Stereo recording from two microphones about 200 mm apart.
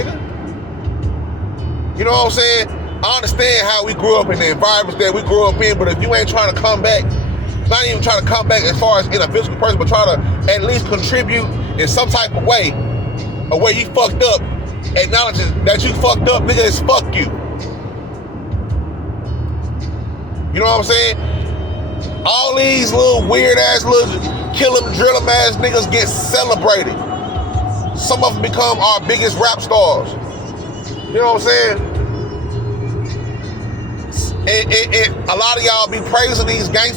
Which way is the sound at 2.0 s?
25° left (ahead or behind).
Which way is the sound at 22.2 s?
25° left (ahead or behind).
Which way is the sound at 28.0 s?
20° left (ahead or behind).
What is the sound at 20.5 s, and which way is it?
Speech, 30° left (ahead or behind).